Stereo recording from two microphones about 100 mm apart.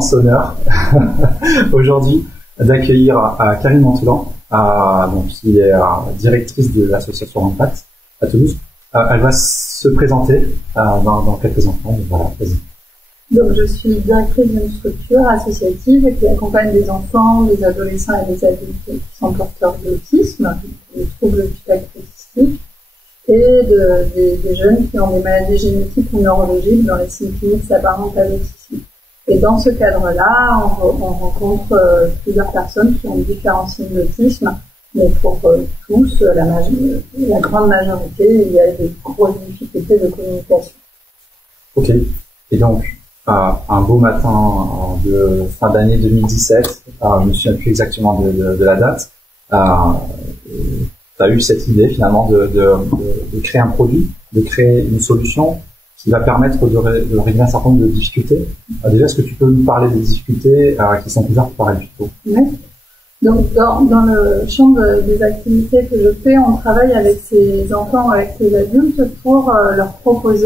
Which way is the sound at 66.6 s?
30° right (ahead or behind).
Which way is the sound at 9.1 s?
30° right (ahead or behind).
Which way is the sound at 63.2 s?
30° right (ahead or behind).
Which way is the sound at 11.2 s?
30° right (ahead or behind).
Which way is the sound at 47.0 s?
30° right (ahead or behind).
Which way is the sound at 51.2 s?
30° right (ahead or behind).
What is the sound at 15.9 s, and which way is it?
Speech, 35° right (ahead or behind).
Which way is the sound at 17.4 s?
10° right (ahead or behind).